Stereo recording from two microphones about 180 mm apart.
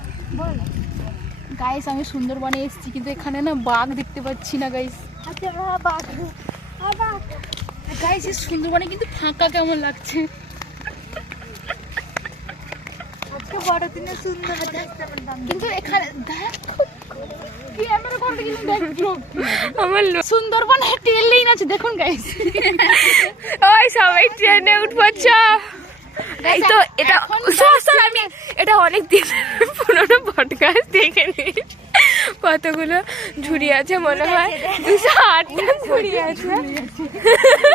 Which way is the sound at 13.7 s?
55° left (ahead or behind).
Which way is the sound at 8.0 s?
65° left (ahead or behind).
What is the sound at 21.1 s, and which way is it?
Speech, 35° left (ahead or behind).